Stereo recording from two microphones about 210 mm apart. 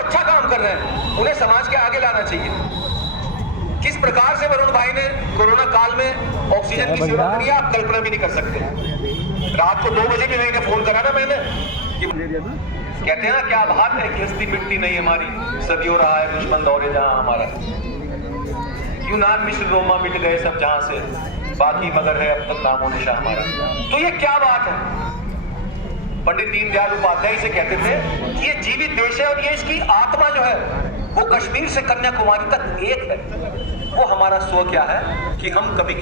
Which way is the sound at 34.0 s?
50° left (ahead or behind).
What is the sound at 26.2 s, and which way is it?
A man's voice, 40° left (ahead or behind).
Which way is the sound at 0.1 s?
45° left (ahead or behind).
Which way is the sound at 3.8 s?
50° left (ahead or behind).